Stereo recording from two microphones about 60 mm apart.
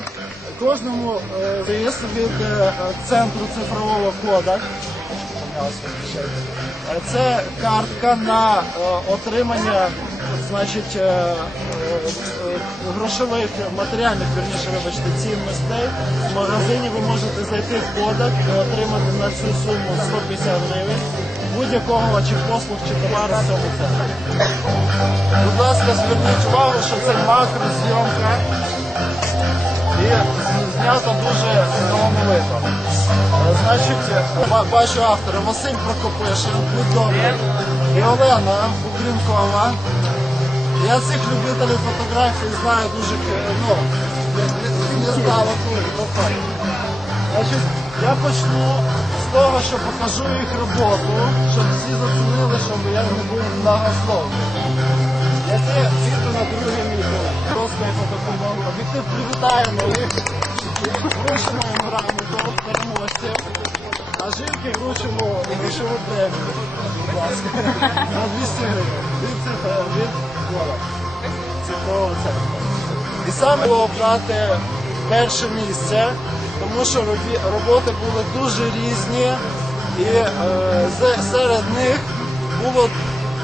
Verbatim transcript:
Кожному реєстру від центру цифрового коду. Це картка на отримання, значить, грошових, матеріальних, вірніше, вибачте, цінностей. В магазині ви можете зайти в кодек і отримати на цю суму сто п'ятдесят гривень будь-якого чи послуг, чи товару в цьому центрі. Будь ласка, зверніть увагу, що це макрозйомка і знято дуже талановито. Значить, бачу автора Василь Прокопишин, Будьовник і Олена Укрінкова. Я цих любителів фотографій знаю дуже, ну, не здалеку. Значить, я почну з того, що покажу їх роботу, щоб всі зацінили, щоб я не був многословний. Яке світло на друге місце. Просто я фотокомонку. Об'єктив, привітаємо їх. Вручимо їм грамоту переможців. А жінки вручимо грошову премію. Будь ласка. На двісті гривень. Від кола. Цифрового центру. І саме було брати перше місце, тому що роботи були дуже різні. І е, серед них було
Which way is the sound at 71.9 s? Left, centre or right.
Centre.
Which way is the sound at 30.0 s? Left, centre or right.
Centre.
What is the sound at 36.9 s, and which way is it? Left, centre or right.
Speech, centre.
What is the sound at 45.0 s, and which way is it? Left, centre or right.
Speech, centre.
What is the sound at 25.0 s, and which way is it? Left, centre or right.
Speech, centre.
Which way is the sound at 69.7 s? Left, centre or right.
Centre.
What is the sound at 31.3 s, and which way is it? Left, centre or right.
Speech, right.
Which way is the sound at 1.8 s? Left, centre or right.
Centre.